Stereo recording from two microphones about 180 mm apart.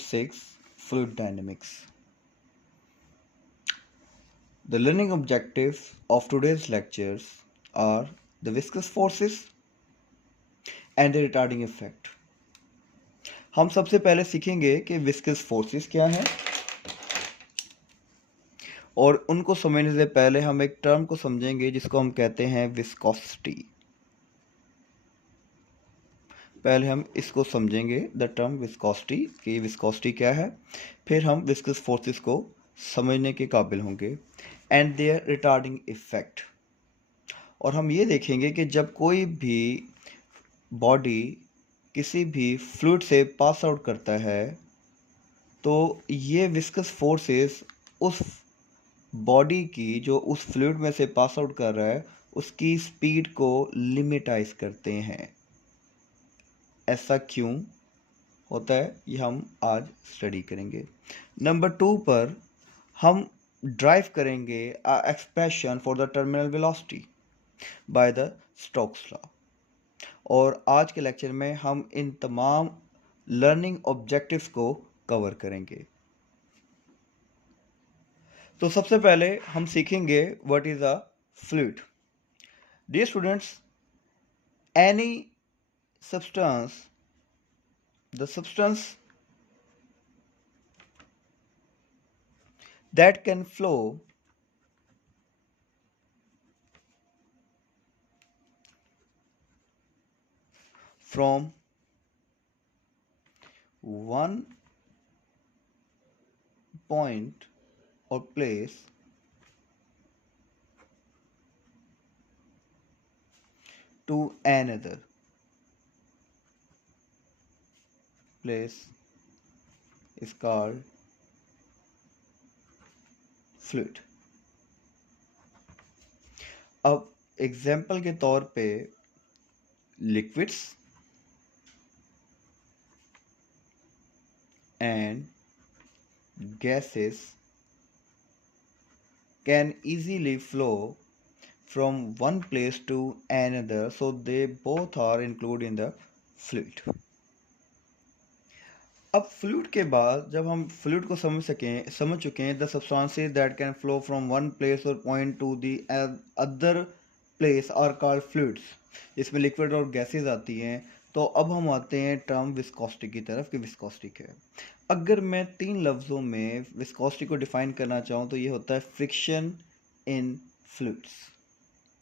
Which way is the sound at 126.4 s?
50° left (ahead or behind).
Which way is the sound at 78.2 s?
45° left (ahead or behind).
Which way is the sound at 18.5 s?
50° left (ahead or behind).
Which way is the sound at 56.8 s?
40° left (ahead or behind).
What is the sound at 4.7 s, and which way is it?
Speech, 40° left (ahead or behind).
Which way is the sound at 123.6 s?
45° left (ahead or behind).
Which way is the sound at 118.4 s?
45° left (ahead or behind).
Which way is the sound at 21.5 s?
50° left (ahead or behind).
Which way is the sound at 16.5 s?
10° left (ahead or behind).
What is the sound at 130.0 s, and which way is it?
Speech, 50° left (ahead or behind).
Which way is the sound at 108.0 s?
45° left (ahead or behind).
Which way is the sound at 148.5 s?
50° left (ahead or behind).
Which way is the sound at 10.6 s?
40° left (ahead or behind).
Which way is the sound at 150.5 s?
50° left (ahead or behind).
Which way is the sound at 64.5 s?
45° left (ahead or behind).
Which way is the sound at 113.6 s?
40° left (ahead or behind).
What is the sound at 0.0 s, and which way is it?
Speech, 35° left (ahead or behind).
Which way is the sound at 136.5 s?
45° left (ahead or behind).